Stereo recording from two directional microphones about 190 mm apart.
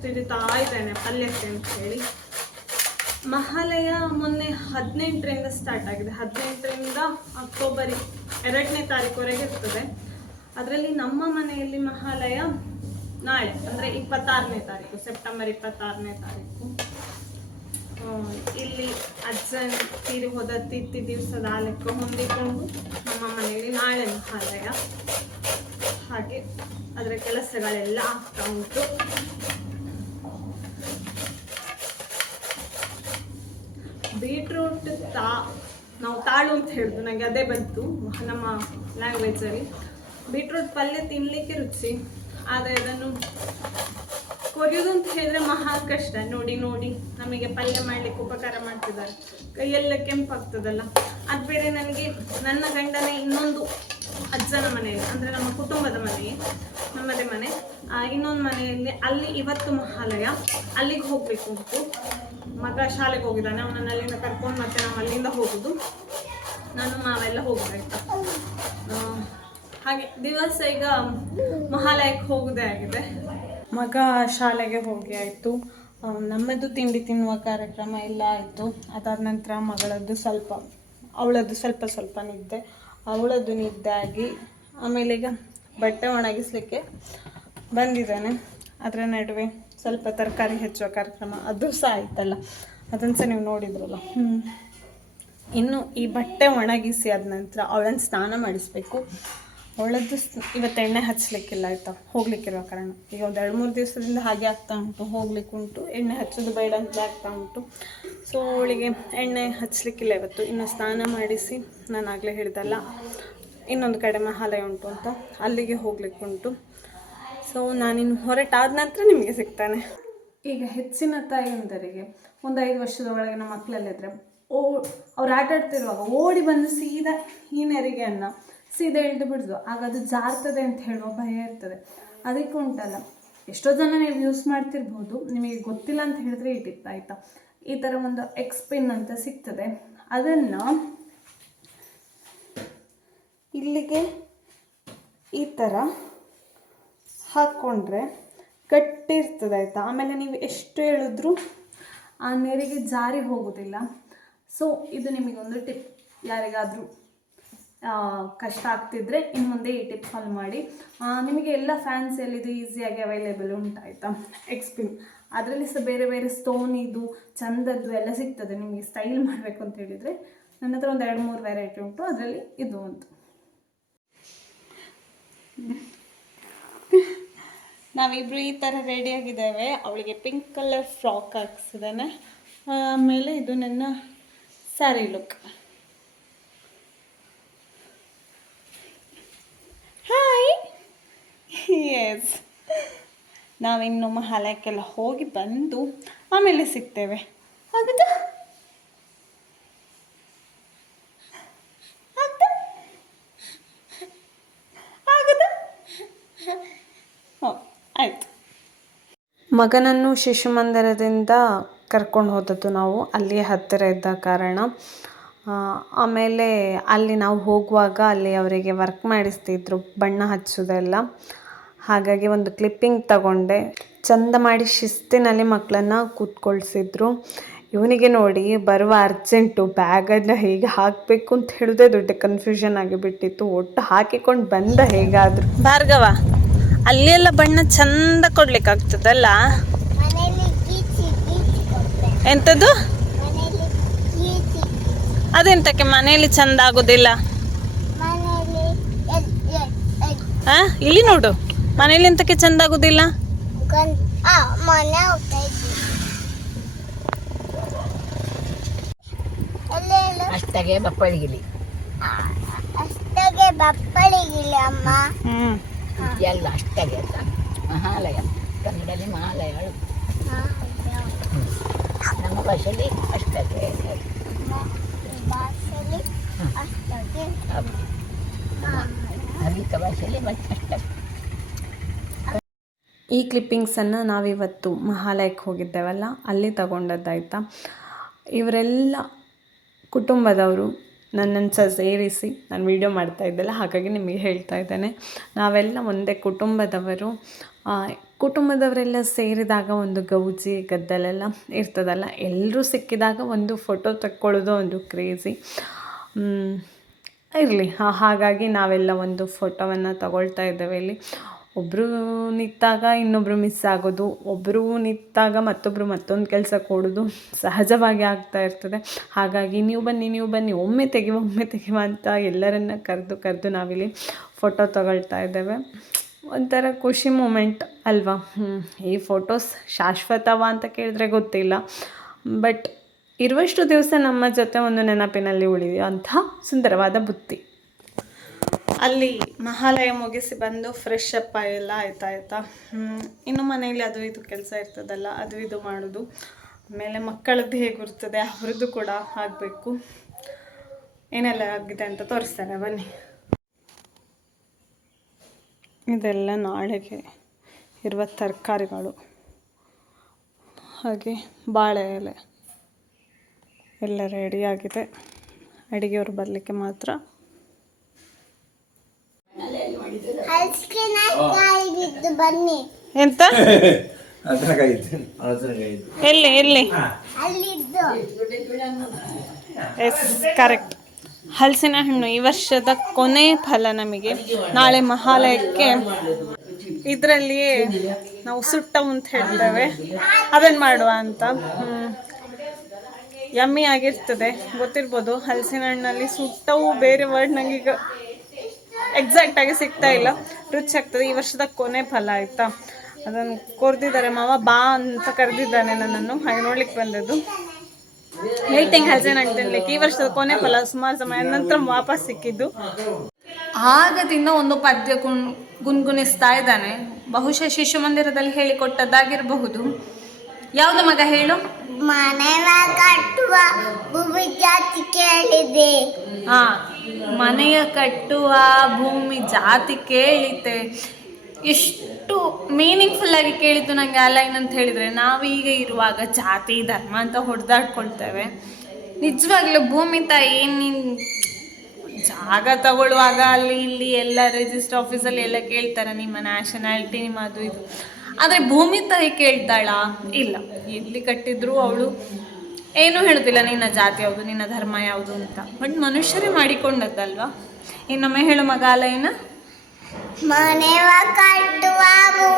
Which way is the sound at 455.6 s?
5° left (ahead or behind).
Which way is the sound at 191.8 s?
35° left (ahead or behind).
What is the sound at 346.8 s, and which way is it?
Speech, 10° left (ahead or behind).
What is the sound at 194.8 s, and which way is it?
Speech, 15° left (ahead or behind).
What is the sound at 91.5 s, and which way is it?
A woman's voice, 25° left (ahead or behind).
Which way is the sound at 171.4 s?
5° left (ahead or behind).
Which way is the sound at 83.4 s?
15° left (ahead or behind).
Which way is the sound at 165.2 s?
10° left (ahead or behind).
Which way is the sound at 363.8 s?
5° left (ahead or behind).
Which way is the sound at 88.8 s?
5° left (ahead or behind).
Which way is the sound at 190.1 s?
40° left (ahead or behind).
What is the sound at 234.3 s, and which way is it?
Speech, 10° right (ahead or behind).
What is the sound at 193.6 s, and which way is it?
A woman's voice, 35° left (ahead or behind).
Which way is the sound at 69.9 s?
10° left (ahead or behind).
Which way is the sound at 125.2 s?
10° left (ahead or behind).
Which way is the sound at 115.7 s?
10° left (ahead or behind).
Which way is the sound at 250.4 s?
Centre (ahead or behind).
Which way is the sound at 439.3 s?
5° left (ahead or behind).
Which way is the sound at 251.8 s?
10° left (ahead or behind).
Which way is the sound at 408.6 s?
5° left (ahead or behind).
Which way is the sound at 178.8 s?
40° left (ahead or behind).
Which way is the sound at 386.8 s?
5° left (ahead or behind).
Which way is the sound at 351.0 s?
10° left (ahead or behind).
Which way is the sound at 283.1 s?
15° right (ahead or behind).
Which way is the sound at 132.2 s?
10° left (ahead or behind).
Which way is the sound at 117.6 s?
10° left (ahead or behind).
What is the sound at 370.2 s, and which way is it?
A child's voice, 10° left (ahead or behind).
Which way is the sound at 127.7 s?
10° left (ahead or behind).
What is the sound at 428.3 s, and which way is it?
A woman's voice, 5° left (ahead or behind).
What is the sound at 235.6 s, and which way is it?
Speech, 5° left (ahead or behind).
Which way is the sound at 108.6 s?
10° left (ahead or behind).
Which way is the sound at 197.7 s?
45° left (ahead or behind).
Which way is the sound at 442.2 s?
5° left (ahead or behind).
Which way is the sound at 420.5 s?
5° left (ahead or behind).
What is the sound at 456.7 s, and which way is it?
A woman's voice, 5° left (ahead or behind).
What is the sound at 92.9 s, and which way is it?
A woman's voice, 10° left (ahead or behind).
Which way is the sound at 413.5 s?
5° left (ahead or behind).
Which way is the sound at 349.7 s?
10° left (ahead or behind).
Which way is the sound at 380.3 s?
Centre (ahead or behind).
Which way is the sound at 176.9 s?
40° left (ahead or behind).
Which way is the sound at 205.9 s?
60° left (ahead or behind).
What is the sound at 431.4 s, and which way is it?
Child singing, 5° left (ahead or behind).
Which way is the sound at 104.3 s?
25° left (ahead or behind).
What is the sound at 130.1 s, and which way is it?
A woman's voice, 10° left (ahead or behind).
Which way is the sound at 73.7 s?
10° left (ahead or behind).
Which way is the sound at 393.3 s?
5° left (ahead or behind).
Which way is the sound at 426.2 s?
Centre (ahead or behind).